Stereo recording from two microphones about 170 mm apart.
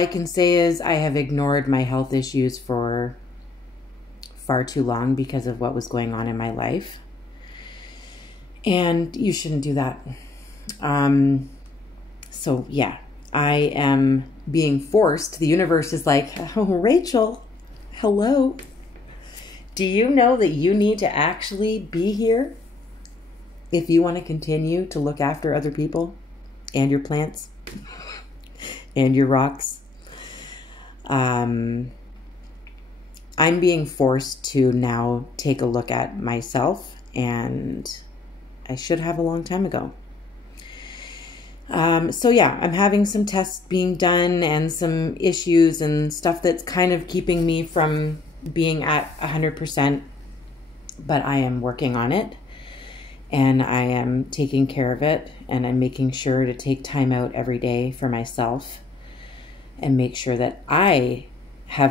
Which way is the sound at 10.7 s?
20° left (ahead or behind).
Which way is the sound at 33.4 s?
25° left (ahead or behind).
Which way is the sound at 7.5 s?
25° left (ahead or behind).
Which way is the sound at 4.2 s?
20° left (ahead or behind).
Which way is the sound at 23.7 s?
20° left (ahead or behind).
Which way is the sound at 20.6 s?
25° left (ahead or behind).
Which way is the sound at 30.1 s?
30° left (ahead or behind).